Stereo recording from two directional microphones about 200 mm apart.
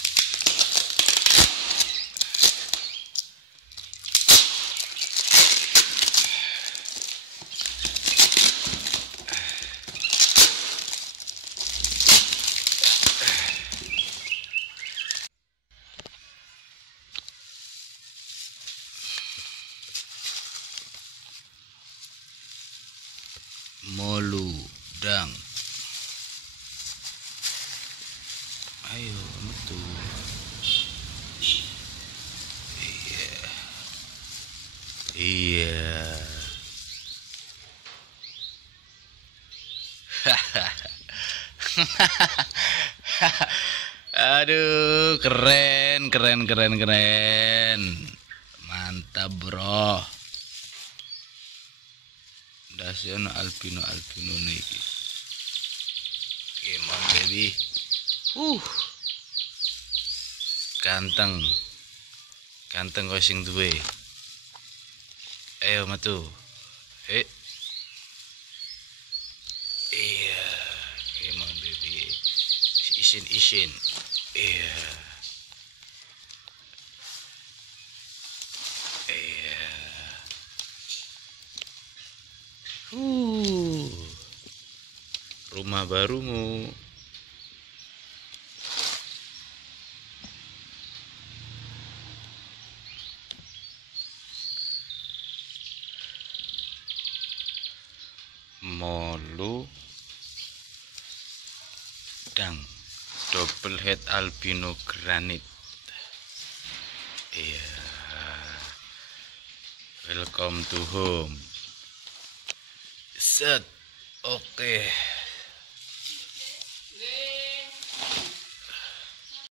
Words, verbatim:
Meludang. Ayo, betul. Iya. Iya. Aduh, keren, keren, keren, keren. Mantap, bro. Dasiono albino albino nih. Come on baby. Uh. Ganteng. Ganteng kok sing duwe. Ayo metu. Eh. Iya. Come on baby. Isin isin. Iya. Iya. Uh, rumah barumu. Meludang double head albino granite. Iya. Welcome to home. Set, oke. Okay.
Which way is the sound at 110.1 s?
10° left (ahead or behind).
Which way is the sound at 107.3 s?
20° left (ahead or behind).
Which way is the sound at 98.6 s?
10° left (ahead or behind).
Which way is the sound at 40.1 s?
10° left (ahead or behind).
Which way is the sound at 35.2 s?
15° left (ahead or behind).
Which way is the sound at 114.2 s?
5° left (ahead or behind).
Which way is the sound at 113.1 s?
10° left (ahead or behind).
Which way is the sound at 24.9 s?
15° left (ahead or behind).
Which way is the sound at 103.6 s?
5° left (ahead or behind).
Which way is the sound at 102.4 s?
10° left (ahead or behind).